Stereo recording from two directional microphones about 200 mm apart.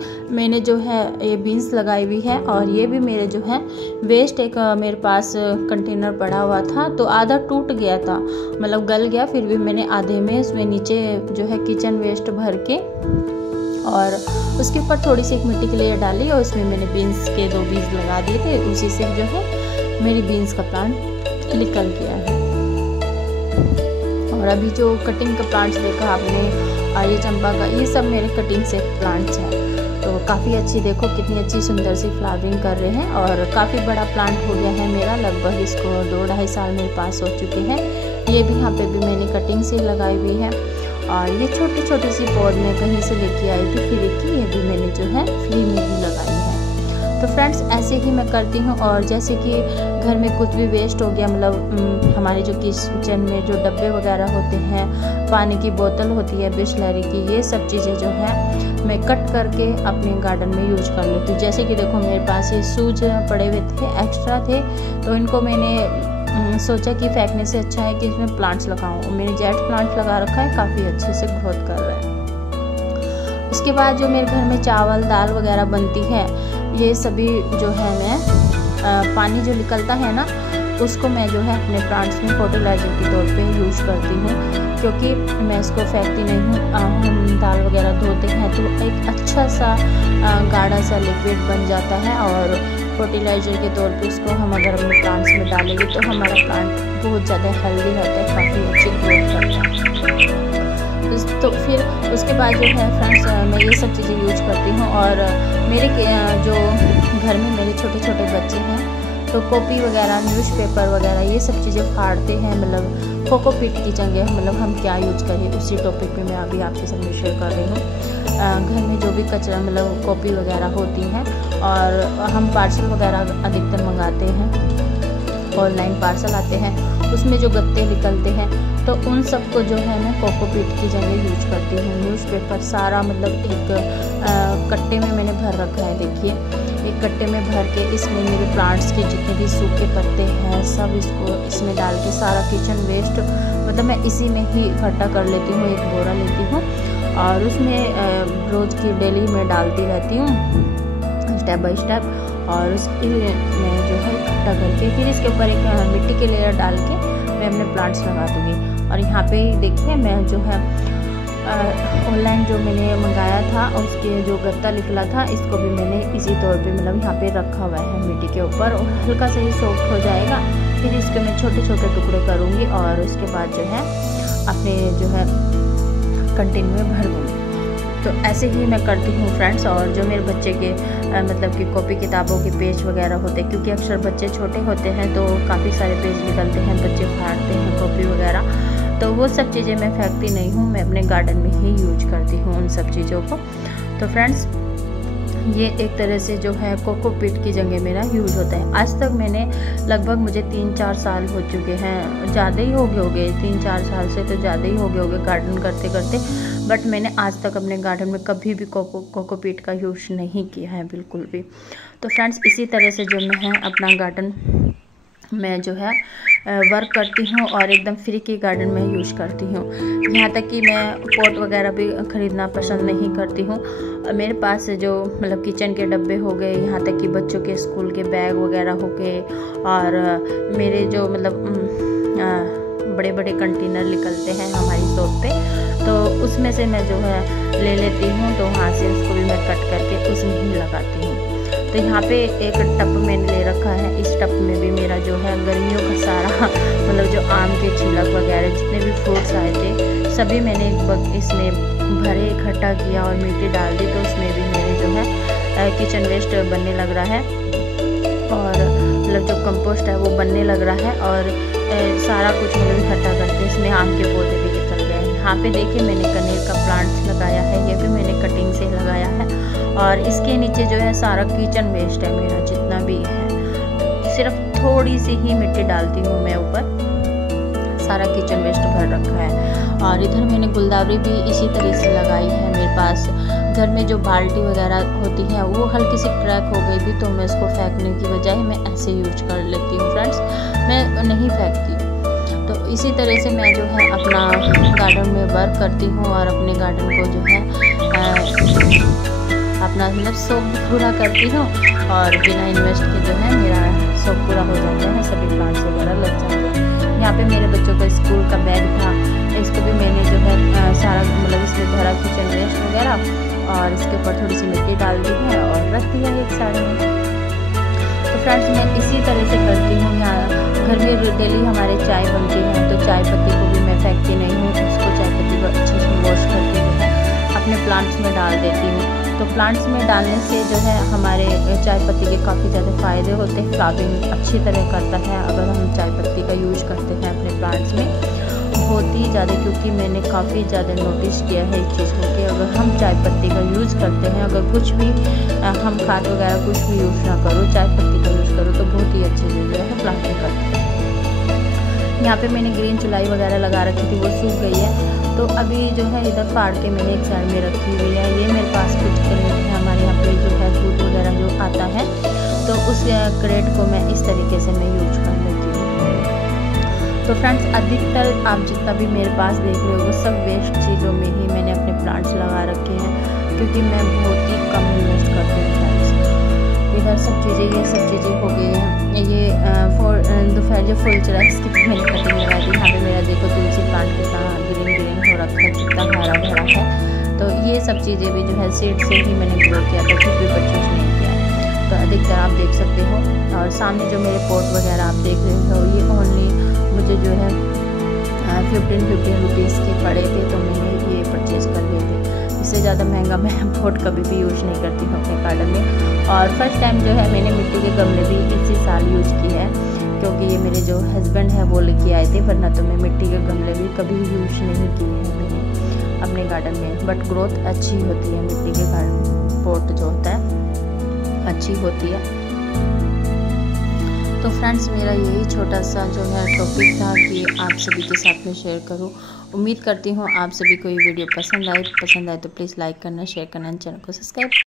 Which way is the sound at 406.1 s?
10° left (ahead or behind).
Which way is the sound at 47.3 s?
15° left (ahead or behind).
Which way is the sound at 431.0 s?
Centre (ahead or behind).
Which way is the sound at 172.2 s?
10° left (ahead or behind).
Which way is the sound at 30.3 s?
15° left (ahead or behind).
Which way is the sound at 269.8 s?
5° left (ahead or behind).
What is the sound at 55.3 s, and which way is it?
Speech, 15° left (ahead or behind).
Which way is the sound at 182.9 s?
10° left (ahead or behind).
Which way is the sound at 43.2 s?
15° left (ahead or behind).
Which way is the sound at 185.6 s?
10° right (ahead or behind).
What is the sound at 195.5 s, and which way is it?
Speech, 10° left (ahead or behind).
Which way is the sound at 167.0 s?
10° left (ahead or behind).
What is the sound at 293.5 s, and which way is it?
Speech, centre (ahead or behind).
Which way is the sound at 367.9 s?
15° left (ahead or behind).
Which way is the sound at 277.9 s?
5° left (ahead or behind).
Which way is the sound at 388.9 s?
Centre (ahead or behind).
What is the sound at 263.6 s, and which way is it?
Speech, 5° left (ahead or behind).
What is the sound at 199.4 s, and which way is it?
Speech, 5° left (ahead or behind).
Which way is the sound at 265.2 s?
5° left (ahead or behind).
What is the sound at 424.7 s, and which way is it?
Speech, 20° left (ahead or behind).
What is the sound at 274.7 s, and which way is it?
Speech, 10° left (ahead or behind).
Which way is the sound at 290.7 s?
20° left (ahead or behind).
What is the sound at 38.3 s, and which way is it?
Music, 20° left (ahead or behind).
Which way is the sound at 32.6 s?
15° left (ahead or behind).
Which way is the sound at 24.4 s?
15° left (ahead or behind).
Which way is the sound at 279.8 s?
25° left (ahead or behind).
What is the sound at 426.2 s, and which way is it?
Bird, centre (ahead or behind).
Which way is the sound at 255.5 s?
5° left (ahead or behind).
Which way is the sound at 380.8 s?
Centre (ahead or behind).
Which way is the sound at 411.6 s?
15° left (ahead or behind).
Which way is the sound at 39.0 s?
20° left (ahead or behind).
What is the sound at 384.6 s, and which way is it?
Bird, centre (ahead or behind).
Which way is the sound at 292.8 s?
20° left (ahead or behind).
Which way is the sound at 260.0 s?
5° left (ahead or behind).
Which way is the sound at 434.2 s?
Centre (ahead or behind).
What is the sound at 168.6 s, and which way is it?
Speech, 10° left (ahead or behind).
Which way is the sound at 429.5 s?
25° left (ahead or behind).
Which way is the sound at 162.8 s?
10° left (ahead or behind).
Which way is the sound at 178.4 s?
5° left (ahead or behind).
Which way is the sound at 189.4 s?
10° left (ahead or behind).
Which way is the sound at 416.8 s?
10° left (ahead or behind).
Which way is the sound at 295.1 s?
20° left (ahead or behind).